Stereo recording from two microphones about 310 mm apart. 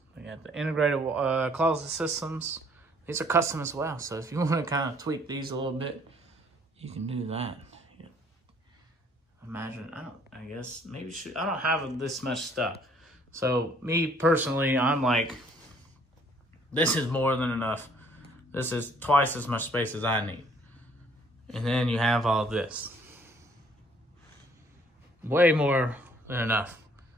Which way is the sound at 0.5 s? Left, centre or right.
Centre.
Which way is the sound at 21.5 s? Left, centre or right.
Centre.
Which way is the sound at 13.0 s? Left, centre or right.
Centre.